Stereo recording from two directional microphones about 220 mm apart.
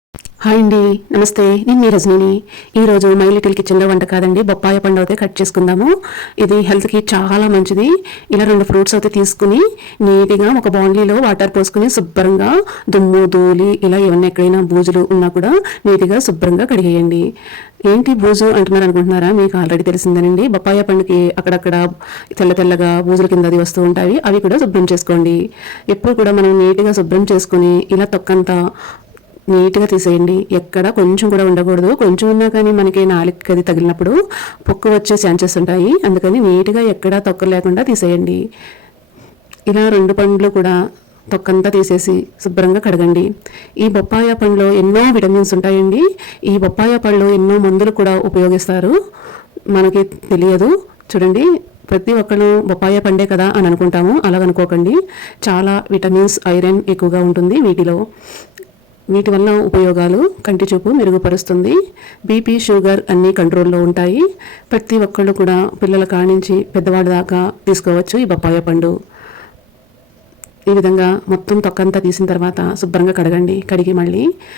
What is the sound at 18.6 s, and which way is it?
Speech, 45° left (ahead or behind).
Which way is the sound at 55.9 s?
40° left (ahead or behind).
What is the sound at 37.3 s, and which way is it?
Speech, 45° left (ahead or behind).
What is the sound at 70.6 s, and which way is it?
Speech, 40° left (ahead or behind).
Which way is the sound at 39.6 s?
40° left (ahead or behind).